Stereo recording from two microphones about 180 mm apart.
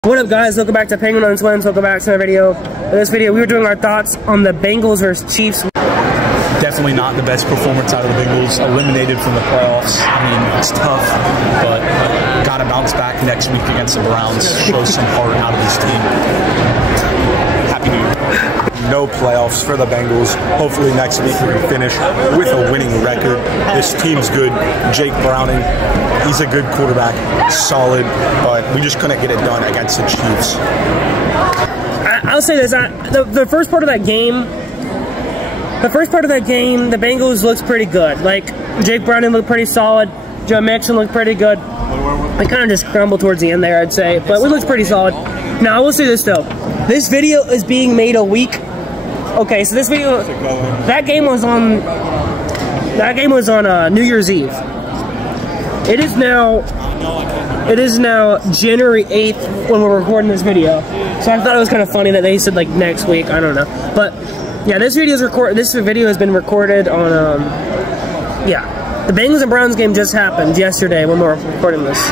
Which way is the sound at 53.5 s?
15° right (ahead or behind).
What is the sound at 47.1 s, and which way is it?
A man's voice, 5° right (ahead or behind).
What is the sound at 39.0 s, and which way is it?
Speech, centre (ahead or behind).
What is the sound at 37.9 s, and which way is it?
Speech, 10° left (ahead or behind).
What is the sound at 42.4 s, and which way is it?
A man's voice, 5° right (ahead or behind).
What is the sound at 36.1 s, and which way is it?
A man's voice, 10° right (ahead or behind).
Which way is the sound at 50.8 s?
5° right (ahead or behind).